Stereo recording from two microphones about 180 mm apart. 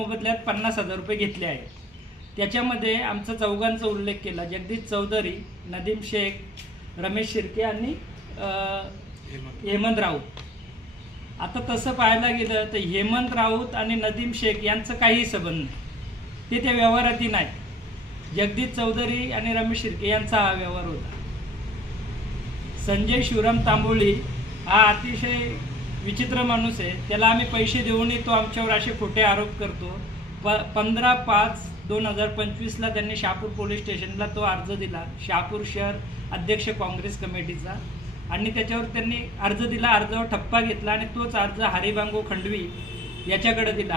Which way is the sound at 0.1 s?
30° right (ahead or behind).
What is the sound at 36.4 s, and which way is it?
A man's voice, 30° right (ahead or behind).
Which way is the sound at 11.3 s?
30° right (ahead or behind).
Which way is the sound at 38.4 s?
30° right (ahead or behind).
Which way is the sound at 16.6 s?
30° right (ahead or behind).